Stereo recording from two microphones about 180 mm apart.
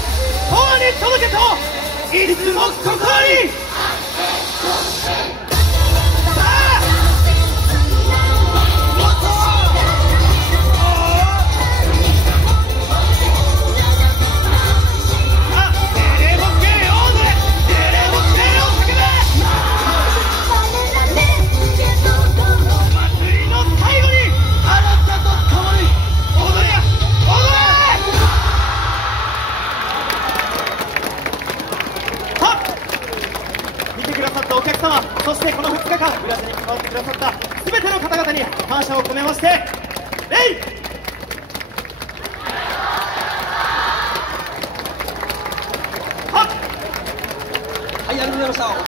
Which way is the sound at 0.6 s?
20° right (ahead or behind).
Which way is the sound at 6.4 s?
20° right (ahead or behind).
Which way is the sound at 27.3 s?
25° right (ahead or behind).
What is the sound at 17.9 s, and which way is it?
Music, 20° right (ahead or behind).